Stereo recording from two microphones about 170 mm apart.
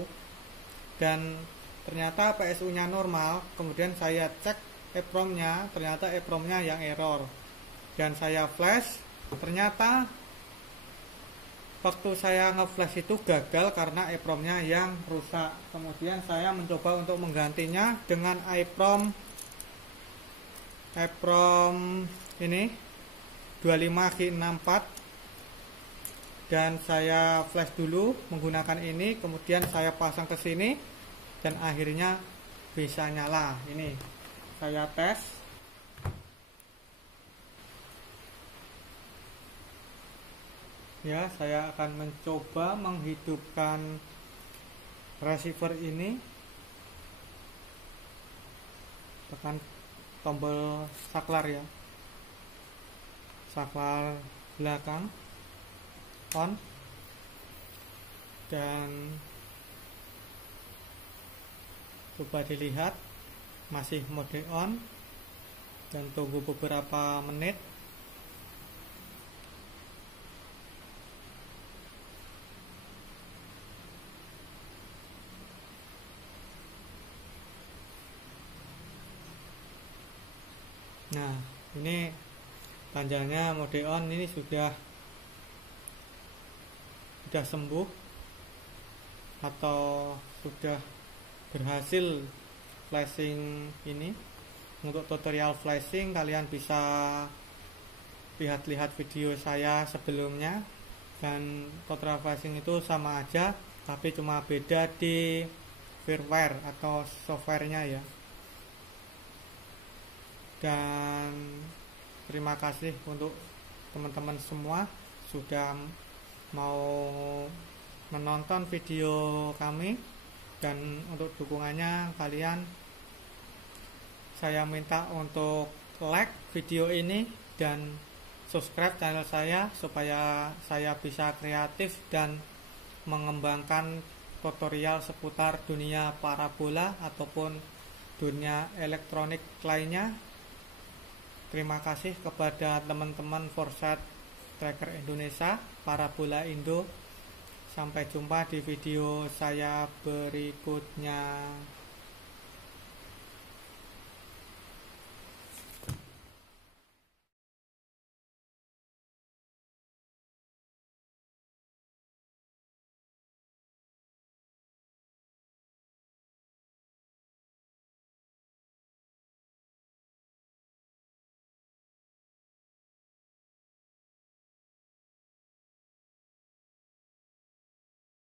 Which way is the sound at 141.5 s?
50° right (ahead or behind).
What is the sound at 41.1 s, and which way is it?
Speech, 50° right (ahead or behind).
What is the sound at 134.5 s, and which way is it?
Speech, 50° right (ahead or behind).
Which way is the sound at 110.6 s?
50° right (ahead or behind).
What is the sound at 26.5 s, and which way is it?
Speech, 50° right (ahead or behind).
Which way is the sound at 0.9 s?
45° right (ahead or behind).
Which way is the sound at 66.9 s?
45° right (ahead or behind).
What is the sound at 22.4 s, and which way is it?
Speech, 50° right (ahead or behind).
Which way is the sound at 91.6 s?
50° right (ahead or behind).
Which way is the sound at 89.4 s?
40° right (ahead or behind).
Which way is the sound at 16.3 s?
45° right (ahead or behind).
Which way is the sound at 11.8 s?
50° right (ahead or behind).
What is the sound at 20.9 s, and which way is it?
Speech, 55° right (ahead or behind).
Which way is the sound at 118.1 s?
50° right (ahead or behind).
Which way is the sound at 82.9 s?
40° right (ahead or behind).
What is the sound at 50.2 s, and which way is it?
Speech, 40° right (ahead or behind).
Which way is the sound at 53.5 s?
40° right (ahead or behind).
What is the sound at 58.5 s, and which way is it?
Speech, 50° right (ahead or behind).